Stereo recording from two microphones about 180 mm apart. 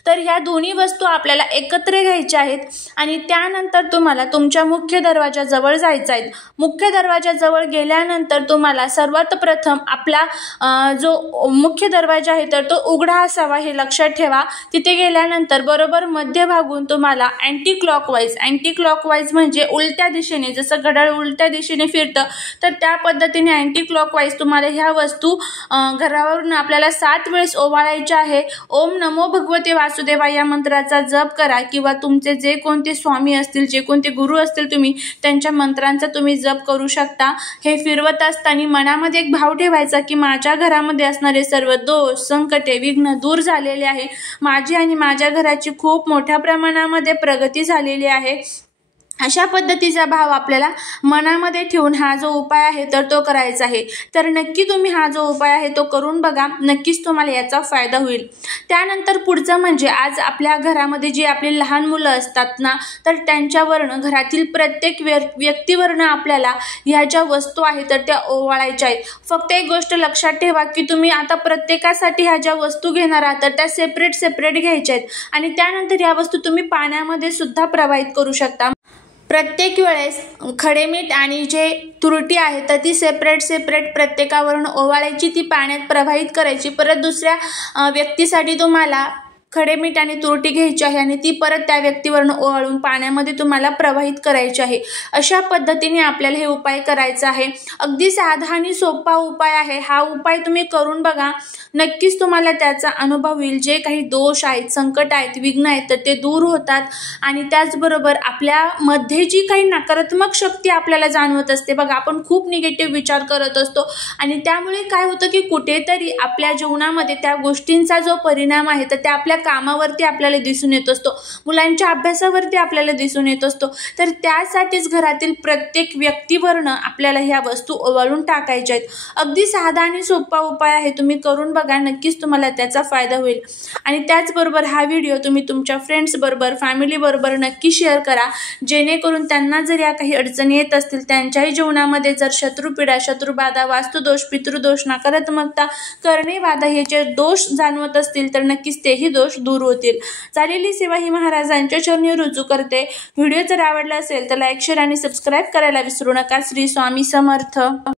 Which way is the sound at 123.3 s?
15° right (ahead or behind).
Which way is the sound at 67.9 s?
5° left (ahead or behind).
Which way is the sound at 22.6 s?
Centre (ahead or behind).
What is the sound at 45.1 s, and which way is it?
A woman's voice, centre (ahead or behind).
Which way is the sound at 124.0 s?
Centre (ahead or behind).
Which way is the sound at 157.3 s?
15° right (ahead or behind).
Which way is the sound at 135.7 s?
Centre (ahead or behind).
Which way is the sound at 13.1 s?
5° left (ahead or behind).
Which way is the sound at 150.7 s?
5° left (ahead or behind).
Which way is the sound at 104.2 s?
Centre (ahead or behind).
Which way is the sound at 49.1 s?
Centre (ahead or behind).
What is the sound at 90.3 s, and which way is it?
A woman's voice, 5° left (ahead or behind).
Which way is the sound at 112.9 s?
5° left (ahead or behind).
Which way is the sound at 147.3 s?
5° left (ahead or behind).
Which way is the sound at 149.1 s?
15° right (ahead or behind).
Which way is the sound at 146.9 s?
15° right (ahead or behind).